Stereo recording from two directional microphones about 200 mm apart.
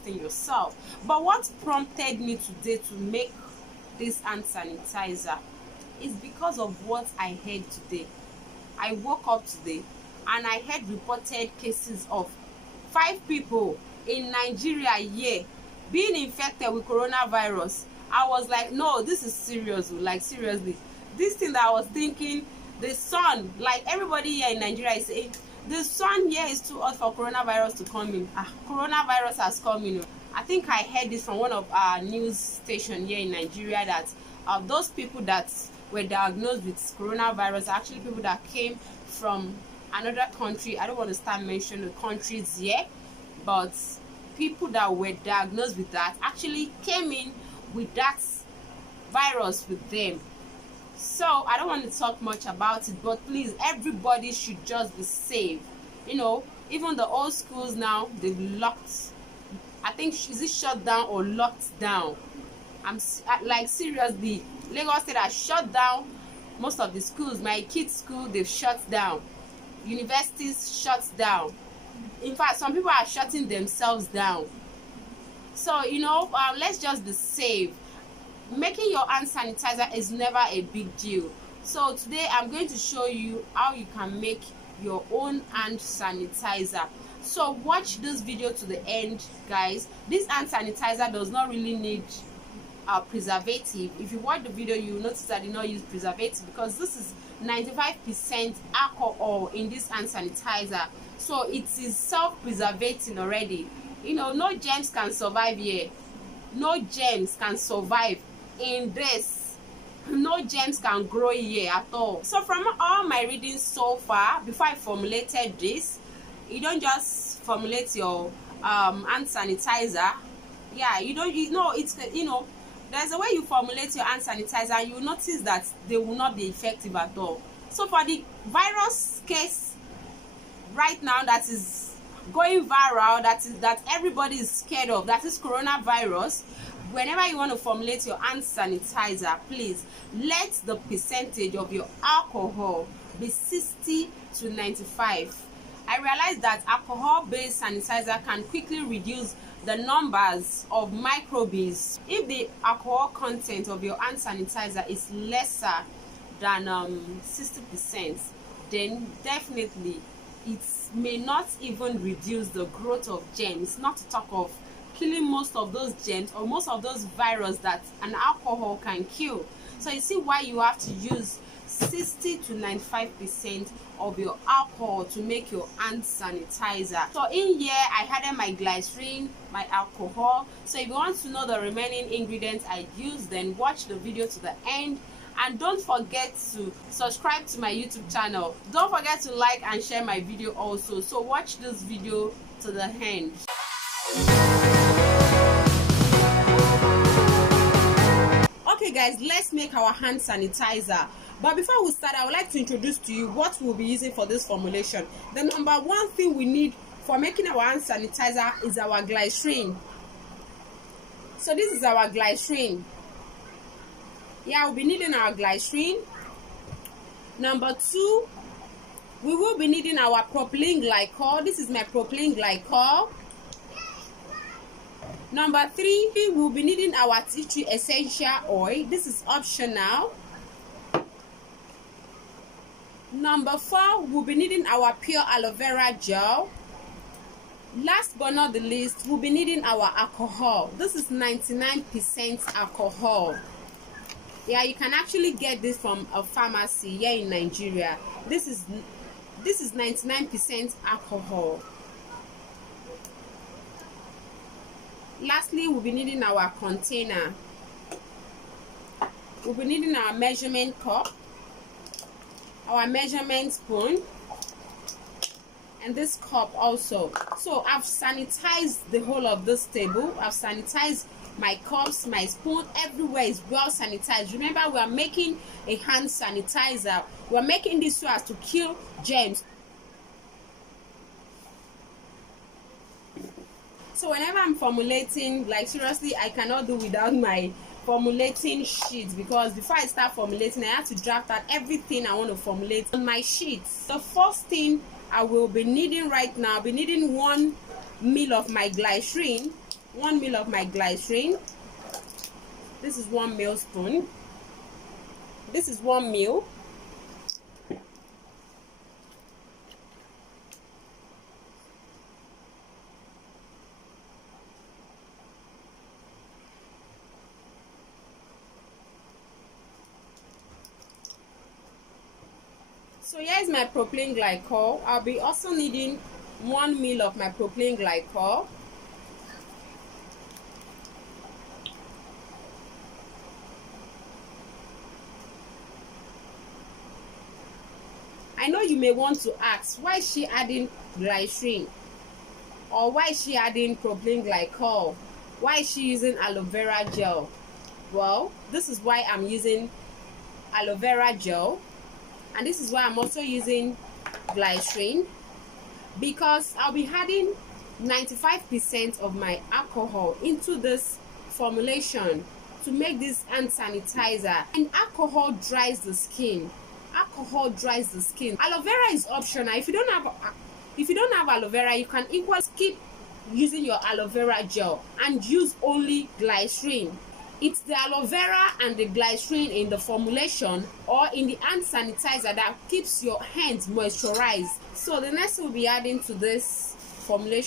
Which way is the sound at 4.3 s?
5° left (ahead or behind).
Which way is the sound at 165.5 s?
5° left (ahead or behind).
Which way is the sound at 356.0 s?
45° left (ahead or behind).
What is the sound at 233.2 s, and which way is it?
A woman's voice, 45° left (ahead or behind).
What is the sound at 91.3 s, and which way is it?
A woman's voice, centre (ahead or behind).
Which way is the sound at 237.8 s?
40° left (ahead or behind).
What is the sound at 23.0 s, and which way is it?
A woman's voice, 5° left (ahead or behind).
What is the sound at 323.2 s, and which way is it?
Speech, 45° left (ahead or behind).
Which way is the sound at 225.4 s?
45° left (ahead or behind).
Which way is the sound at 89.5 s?
Centre (ahead or behind).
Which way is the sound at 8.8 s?
5° left (ahead or behind).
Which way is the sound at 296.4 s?
45° left (ahead or behind).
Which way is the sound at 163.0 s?
5° left (ahead or behind).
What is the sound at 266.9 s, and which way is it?
A woman's voice, 40° left (ahead or behind).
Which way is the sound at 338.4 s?
45° left (ahead or behind).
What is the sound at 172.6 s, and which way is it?
A woman's voice, 5° left (ahead or behind).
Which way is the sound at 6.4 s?
5° left (ahead or behind).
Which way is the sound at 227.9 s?
45° left (ahead or behind).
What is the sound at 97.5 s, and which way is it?
A woman's voice, 5° left (ahead or behind).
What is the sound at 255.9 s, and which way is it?
A woman's voice, 45° left (ahead or behind).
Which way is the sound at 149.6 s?
Centre (ahead or behind).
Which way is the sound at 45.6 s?
Centre (ahead or behind).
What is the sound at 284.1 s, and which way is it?
A woman's voice, 45° left (ahead or behind).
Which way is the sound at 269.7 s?
40° left (ahead or behind).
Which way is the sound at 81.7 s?
Centre (ahead or behind).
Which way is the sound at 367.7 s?
45° left (ahead or behind).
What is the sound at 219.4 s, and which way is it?
A woman's voice, 45° left (ahead or behind).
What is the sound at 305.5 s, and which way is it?
A woman's voice, 20° left (ahead or behind).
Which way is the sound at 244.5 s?
45° left (ahead or behind).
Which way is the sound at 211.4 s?
45° left (ahead or behind).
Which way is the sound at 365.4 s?
45° left (ahead or behind).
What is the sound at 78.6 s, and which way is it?
A woman's voice, 5° left (ahead or behind).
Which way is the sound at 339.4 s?
45° left (ahead or behind).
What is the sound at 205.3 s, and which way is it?
A woman's voice, 45° left (ahead or behind).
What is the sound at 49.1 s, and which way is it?
Speech, 5° left (ahead or behind).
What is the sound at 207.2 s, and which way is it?
A woman's voice, 45° left (ahead or behind).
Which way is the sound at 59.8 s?
Centre (ahead or behind).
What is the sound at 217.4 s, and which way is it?
A woman's voice, 45° left (ahead or behind).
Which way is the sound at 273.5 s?
40° left (ahead or behind).